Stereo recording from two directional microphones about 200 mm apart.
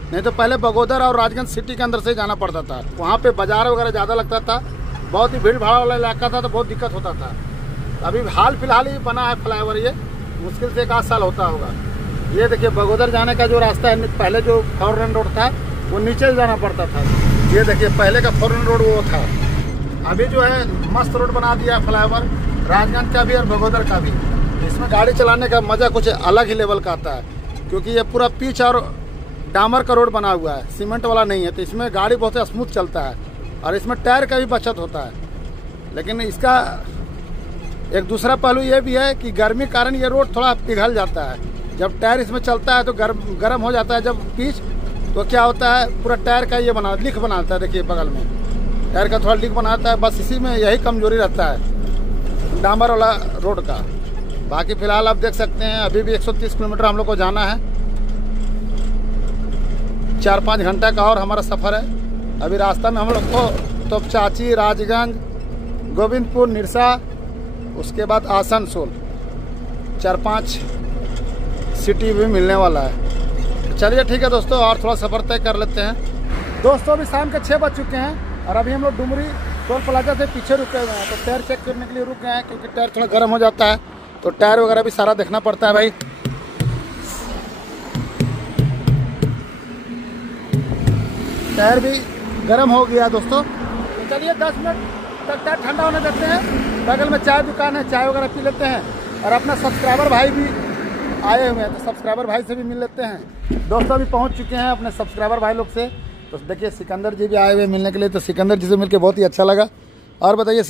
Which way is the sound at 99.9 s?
15° right (ahead or behind).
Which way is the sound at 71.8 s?
Centre (ahead or behind).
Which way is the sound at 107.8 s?
10° right (ahead or behind).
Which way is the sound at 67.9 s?
Centre (ahead or behind).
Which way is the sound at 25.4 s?
5° right (ahead or behind).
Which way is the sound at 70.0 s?
Centre (ahead or behind).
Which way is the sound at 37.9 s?
5° left (ahead or behind).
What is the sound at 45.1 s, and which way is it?
Speech, centre (ahead or behind).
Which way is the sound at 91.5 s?
15° right (ahead or behind).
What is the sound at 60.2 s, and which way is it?
Speech, centre (ahead or behind).